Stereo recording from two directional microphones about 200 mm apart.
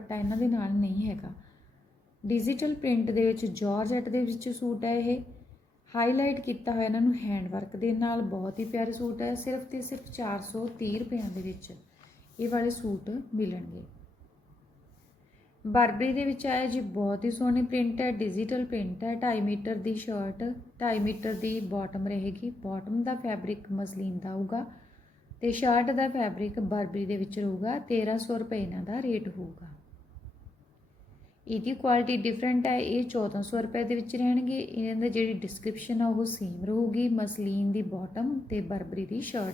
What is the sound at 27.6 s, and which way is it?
A woman's voice, 35° right (ahead or behind).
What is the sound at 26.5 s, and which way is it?
A woman's voice, 25° left (ahead or behind).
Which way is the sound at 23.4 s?
10° left (ahead or behind).